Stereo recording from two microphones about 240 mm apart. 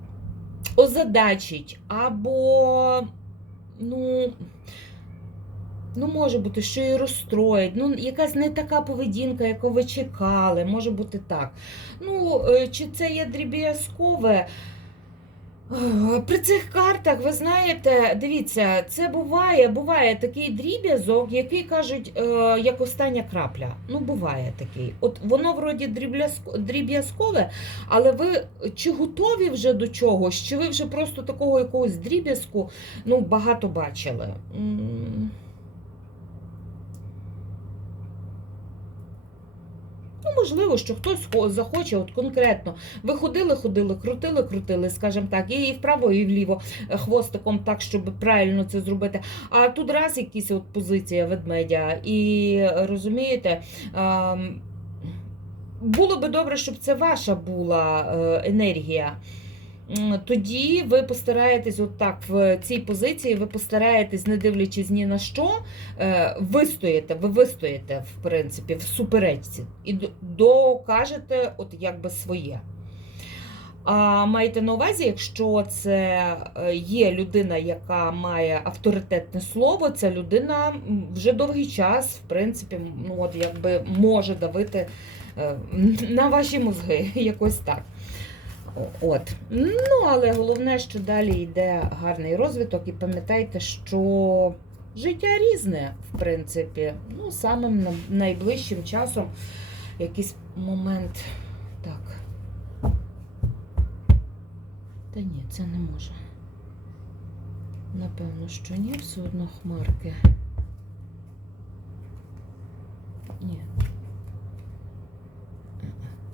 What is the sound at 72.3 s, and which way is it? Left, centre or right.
Speech, right.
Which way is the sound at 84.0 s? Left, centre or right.
Right.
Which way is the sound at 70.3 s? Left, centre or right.
Right.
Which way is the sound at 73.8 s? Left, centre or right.
Right.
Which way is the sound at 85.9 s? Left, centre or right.
Right.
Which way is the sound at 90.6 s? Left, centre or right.
Right.